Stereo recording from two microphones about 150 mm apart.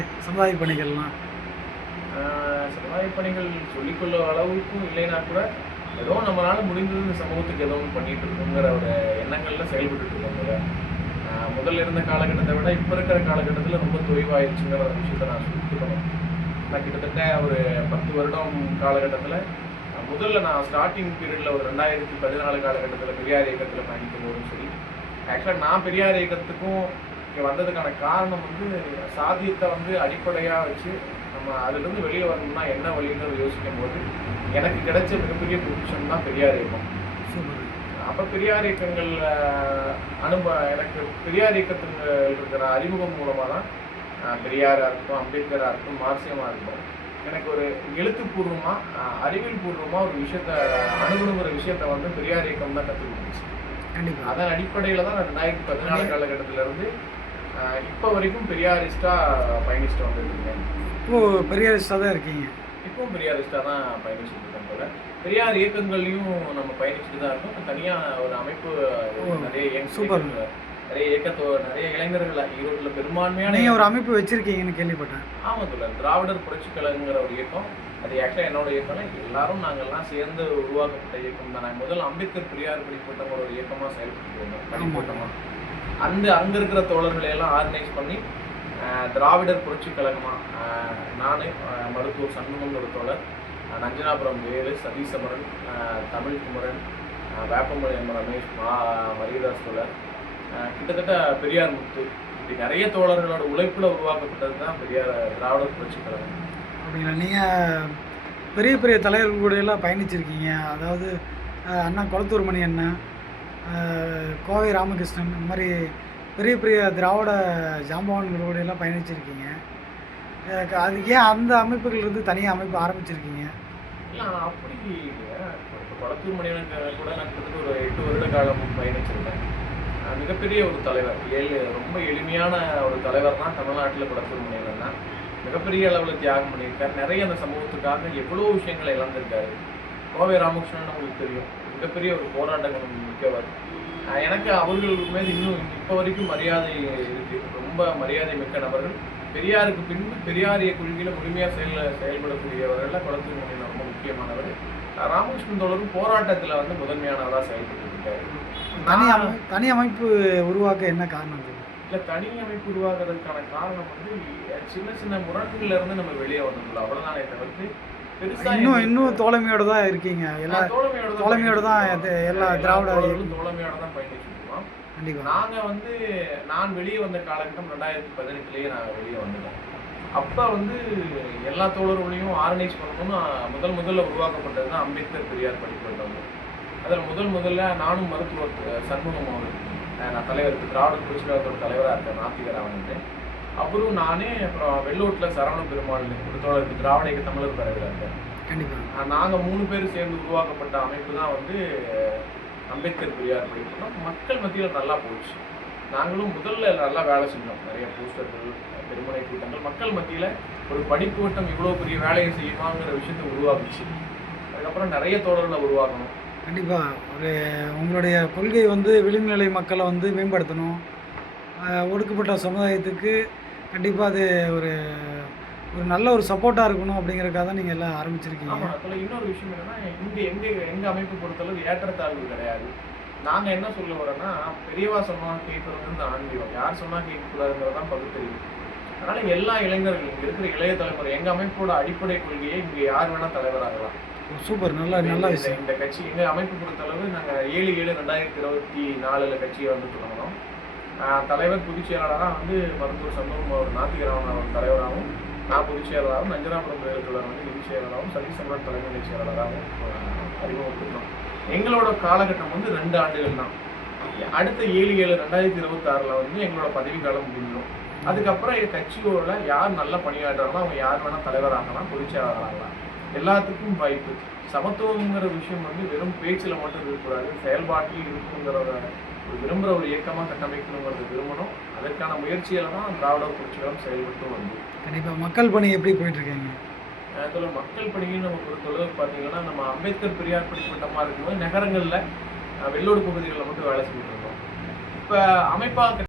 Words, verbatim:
சமுதாய பணிகள்லாம் சமுதாய பணிகள் சொல்லிக்கொள்ள அளவுக்கும் இல்லைன்னா கூட ஏதோ நம்மளால முடிந்தது இந்த சமூகத்துக்கு ஏதோ ஒன்று பண்ணிட்டு இருக்கோங்கிற ஒரு எண்ணங்கள்ல செயல்பட்டு இருக்கோம்ல. முதல்ல இருந்த காலகட்டத்தை விட இப்போ இருக்கிற காலகட்டத்தில் ரொம்ப தொய்வாயிடுச்சுங்கிற ஒரு விஷயத்த நான் சொல்லிட்டுக்கணும். நான் கிட்டத்தட்ட ஒரு பத்து வருடம் காலகட்டத்தில் முதல்ல நான் ஸ்டார்டிங் பீரியடில் ஒரு ரெண்டாயிரத்தி பதினாலு காலகட்டத்தில் பெரியார் இயக்கத்தில் பயணிக்கும் போதும் சரி, ஆக்சுவலாக நான் பெரியார் இயக்கத்துக்கும் இங்கே வந்ததுக்கான காரணம் வந்து சாதியத்தை வந்து அடிப்படையாக வச்சு நம்ம அதுலேருந்து வெளியே வரணும்னா என்ன வழிங்கிறது யோசிக்கும் போது எனக்கு கிடைச்ச மிகப்பெரிய பொசிஷன் தான் பெரியார் இயக்கம். அப்போ பெரியார் இயக்கங்கள் அனுபவ எனக்கு பெரியார் இயக்கத்துக்கு இருக்கிற அறிமுகம் மூலமாக தான் பெரியாராக இருக்கட்டும், அம்பேத்கராக இருக்கட்டும், மார்க்சியமாக இருக்கட்டும், எனக்கு ஒரு எழுத்துப்பூர்வமாக அறிவியல் பூர்வமாக ஒரு விஷயத்த அணுகுணுங்கிற விஷயத்த வந்து பெரியார் இயக்கம் தான் கற்றுக் கொடுத்துச்சு. அதன் அடிப்படையில் தான் நான் ரெண்டாயிரத்தி பதினாலு காலகட்டத்திலேருந்து இப்போ வரைக்கும் பெரியாரிஸ்டாக பயணிச்சுட்டு வந்துருக்கேன். இப்போது பெரியாரிஸ்டாக தான் இருக்கீங்க? இப்போவும் பெரியாரிஸ்டாக தான் பயணிச்சுட்டு இருக்கேன். போல பெரியார் இயக்கங்கள்லையும் நம்ம பயணிச்சுட்டு தான் இருக்கோம். தனியாக ஒரு அமைப்பு நிறைய சூப்பர் நிறைய இயக்கத்தோ நிறைய இளைஞர்கள் ஈரோட்டில் பெரும்பான்மையான ஒரு அமைப்பு வச்சுருக்கீங்கன்னு கேள்விப்பட்டேன். ஆமாம் தோழர், திராவிடர் புரட்சி கழகங்கிற ஒரு இயக்கம். அது ஆக்சுவலாக என்னோட இயக்கம். எல்லாரும் நாங்கள்லாம் சேர்ந்து உருவாக்கப்பட்ட இயக்கம் தான். நாங்கள் முதல் அம்பேத்கர் பெரியார் பணிக்கூட்டம் ஒரு இயக்கமாக செயல்பட்டு வந்தோம். பணிக்கூட்டமாக அந்த அங்கே இருக்கிற தோழர்களை எல்லாம் ஆர்கனைஸ் பண்ணி திராவிடர் புரட்சி கழகமாக நான் மருத்துவர் சண்முகம் ஒரு தோழர், நஞ்சனாபுரம் வேலு, சதீசமரன், தமிழ் குமரன், வேப்பமலை ரமேஷ், மா மரியதாஸ் தோழர், கிட்டத்தட்ட பெரியார் முத்து, இப்படி நிறைய தோழர்களோட உழைப்பில் உருவாக்கப்பட்டது தான் பெரியார் திராவிடர் புரட்சி கழகம். அப்படிங்களா? நீங்கள் பெரிய பெரிய தலைவர்கள் கூட எல்லாம் பயணிச்சிருக்கீங்க. அதாவது அண்ணா கொளத்தூர் மணி அண்ணன், கோவை ராமகிருஷ்ணன், இந்த மாதிரி பெரிய பெரிய திராவிட ஜாம்பவான்களோட எல்லாம் பயணிச்சிருக்கீங்க. அது ஏன் அந்த அமைப்புகள் இருந்து தனியாக அமைப்பு ஆரம்பிச்சிருக்கீங்க? இல்லை, ஆனால் அப்படி இப்போ கொளத்தூர் மணியனுக்கு கூட நான் கிட்டத்தட்ட ஒரு எட்டு வருட காலம் பயணிச்சிருக்கேன். மிகப்பெரிய ஒரு தலைவர், ஏழு ரொம்ப எளிமையான ஒரு தலைவர் தான் தமிழ்நாட்டில் கொளத்தூர் மணியன் தான். மிகப்பெரிய அளவில் தியாகம் பண்ணியிருக்கார். நிறைய அந்த சமூகத்துக்காக எவ்வளோ விஷயங்களை இழந்திருக்காரு. கோவை ராமகிருஷ்ணன் உங்களுக்கு தெரியும், மிகப்பெரிய ஒரு போராட்டங்கள் மிக்கவர். எனக்கு அவர்கள் மேலே இன்னும் இப்போ வரைக்கும் மரியாதை இருக்குது. ரொம்ப மரியாதை மிக்க நபர்கள். பெரியாருக்கு பின்பு பெரியாரிய கொள்கையில் முழுமையாக செயல் செயல்படக்கூடியவர்களில் கொளத்தூர் மணியன் ரொம்ப முக்கியமானவர். ராமகிருஷ்ணன் தோழரும் போராட்டத்தில் வந்து முதன்மையானவராக செயல்பட்டு இருக்காரு. தனி அமை தனி அமைப்பு உருவாக்க என்ன காரணம்? இல்லை, தனி அமைப்பு உருவாக்குறதுக்கான காரணம் வந்து சின்ன சின்ன முரண்கள்ல இருந்து நம்ம வெளியே வந்ததில்லை, அவ்வளோதானே தவிர்த்து பெருசாக இன்னும் இன்னும் தோழமையோடு தான் இருக்கீங்க. எல்லா தோழமையோட தோழமையோடு தான் எல்லா திராவிடர்களும் தோழமையோட தான் பயணிச்சுட்டு இருக்கோம். கண்டிப்பாக நாங்கள் வந்து நான் வெளியே வந்த காலகட்டம் ரெண்டாயிரத்தி பதினெட்டுலேயே நாங்கள் வெளியே வந்துட்டோம். அப்போ வந்து எல்லா தோழர்களையும் ஆர்கனைஸ் பண்ணணும்னு முதல் முதல்ல உருவாக்கப்பட்டது தான் அம்பேத்கர் பெரியார் பணிக்கூட்டம். அதில் முதல் முதல்ல நானும் மருத்துவர் சண்முகம் அவர், நான் தலைவருக்கு திராவிடர் புரட்சி கழகத்தோட தலைவராக இருக்கேன், நாத்திகர் அவனுக்கு. அவரும் நானே, அப்புறம் வெள்ளோட்டில் சரவண பெருமாள் ஒரு தோழருக்கு திராவிட இயக்க தமிழர் தலைவராக இருக்கேன். கண்டிப்பாக நாங்கள் மூணு பேர் சேர்ந்து உருவாக்கப்பட்ட அமைப்பு தான் வந்து அம்பேத்கர் பெரியார் பணிக்கூட்டம். மக்கள் மத்தியில் நல்லா போச்சு. நாங்களும் முதல்ல நல்லா வேலை செஞ்சோம். நிறைய போஸ்டர்கள், பெருமுனை கூட்டங்கள், மக்கள் மத்தியில் ஒரு பணிக்கூட்டம் இவ்வளோ பெரிய வேலையை செய்யுமாங்கிற விஷயத்தை உருவாக்குச்சு. அதுக்கப்புறம் நிறைய தோழர்களை உருவாக்கணும். கண்டிப்பாக ஒரு உங்களுடைய கொள்கை வந்து விளிம்புநிலை மக்களை வந்து மேம்படுத்தணும், ஒடுக்கப்பட்ட சமுதாயத்துக்கு கண்டிப்பாக அது ஒரு ஒரு நல்ல ஒரு சப்போர்ட்டாக இருக்கணும் அப்படிங்கிறதுக்காக தான் நீங்கள் எல்லாம் ஆரம்பிச்சிருக்கீங்க. ஆமாம், அதில் இன்னொரு விஷயம் என்னென்னா, இங்கே எங்கள் எங்கள் அமைப்பு பொறுத்தளவு ஏற்றத்தாழ்வு கிடையாது. நாங்கள் என்ன சொல்ல வரோன்னா, பெரியவா சொன்னால் கேட்குறது வந்து ஆன்மீகம், யார் சொன்னால் கேட்கக்கூடாதுங்கிறது தான் பகுத்தறிவு. அதனால் எல்லா இளைஞர்கள், இங்கே இருக்கிற இளைய தலைமுறை, எங்கள் அமைப்போட அடிப்படை கொள்கையை இங்கே யார் வேணால் தலைவராகலாம். சூப்பர், நல்லா நல்ல விஷயம். இந்த கட்சி எங்கள் அமைப்பு பொறுத்தளவு நாங்கள் ஏழு ஏழு ரெண்டாயிரத்தி இருபத்தி நாலில் கட்சியை வந்து தொடங்கணும். தலைவர் பொதுச் செயலாளராக வந்து மருத்துவர் சண்முகம் அவர், நாத்திகராமன் அவர் தலைவராகவும், நான் பொதுச் செயலாளராகவும், நஞ்சனாபுரம் வேலுத்தோழர் வந்து நிதி செயலாளராகவும், சதீசமரன் தலைமை செயலாளராகவும் அறிமுகப்படுத்தணும். எங்களோட காலகட்டம் வந்து ரெண்டு ஆண்டுகள் தான். அடுத்த ஏழு ஏழு ரெண்டாயிரத்தி இருபத்தி ஆறில் வந்து எங்களோட பதவி காலம் முடிஞ்சிடும். அதுக்கப்புறம் எங்கள் கட்சியோட யார் நல்லா பணியாற்றுறாங்களோ அவங்க யார் வேணால் தலைவராகலாம், பொதுச் செயலாளராகலாம். எல்லாத்துக்கும் வாய்ப்பு. சமத்துவங்கிற விஷயம் வந்து வெறும் பேச்சில் மட்டும் இருக்கக்கூடாது, செயல்பாட்டில் இருக்குங்கிற ஒரு விரும்புகிற ஒரு இயக்கமாக கட்டமைக்கணுங்கிறத விரும்பணும். அதற்கான முயற்சியில் தான் திராவிட புரட்சிகளும் செயல்பட்டு வந்து. கண்டிப்பாக மக்கள் பணி எப்படி போயிட்டுருக்கீங்க? அதில் மக்கள் பணின்னு நம்ம பொறுத்தளவு பார்த்தீங்கன்னா, நம்ம அம்பேத்கர் பெரியார் பணிக்கூட்டமாக இருக்கும்போது நகரங்களில் வெள்ளோடு பகுதிகளில் மட்டும் வேலை செஞ்சுட்டு இருக்கோம். இப்போ அமைப்பாக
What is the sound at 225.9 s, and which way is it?
Speech, 25° left (ahead or behind).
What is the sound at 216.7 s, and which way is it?
Speech, 25° left (ahead or behind).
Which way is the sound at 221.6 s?
25° left (ahead or behind).